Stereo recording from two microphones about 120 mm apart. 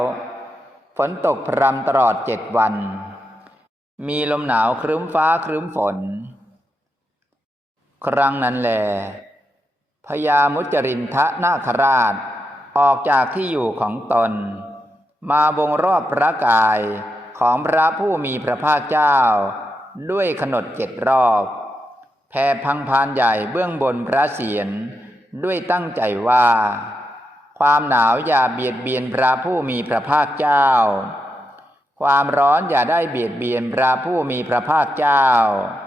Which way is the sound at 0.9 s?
20° right (ahead or behind).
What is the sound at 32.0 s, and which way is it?
A man's voice, 15° right (ahead or behind).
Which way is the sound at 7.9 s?
15° right (ahead or behind).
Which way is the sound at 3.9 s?
10° right (ahead or behind).